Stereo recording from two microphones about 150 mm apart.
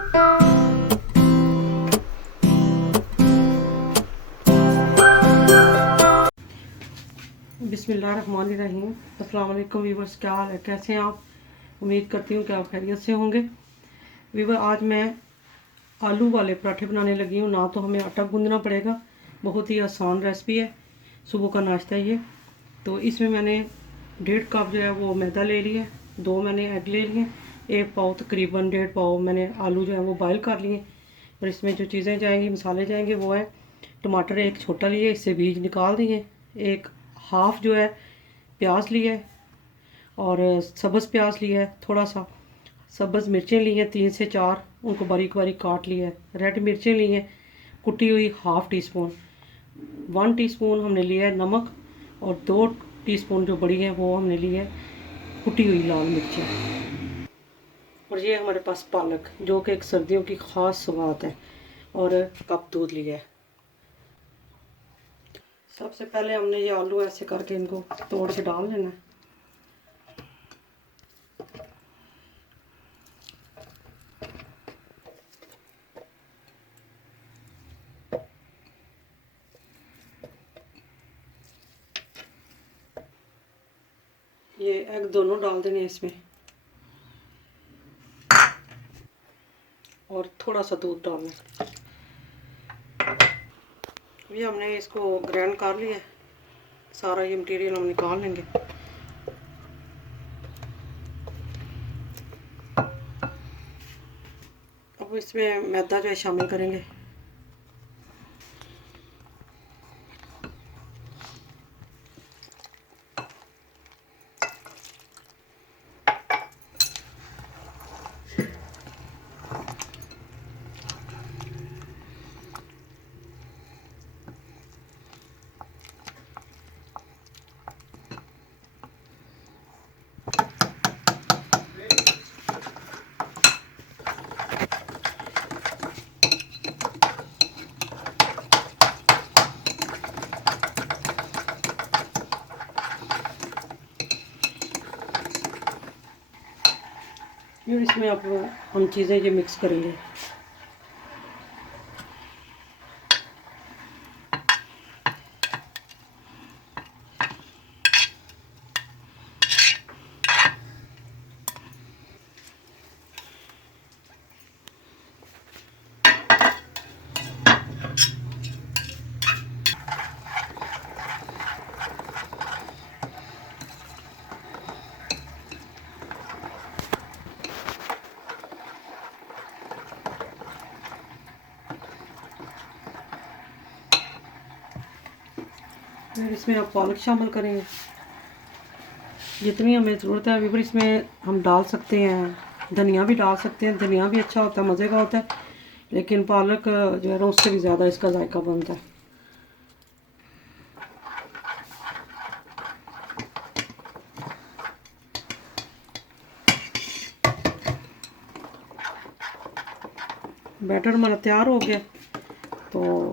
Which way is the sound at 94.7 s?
60° right (ahead or behind).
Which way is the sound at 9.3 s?
65° left (ahead or behind).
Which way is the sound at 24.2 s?
65° left (ahead or behind).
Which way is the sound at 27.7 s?
70° left (ahead or behind).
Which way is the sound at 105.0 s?
90° right.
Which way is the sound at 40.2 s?
65° left (ahead or behind).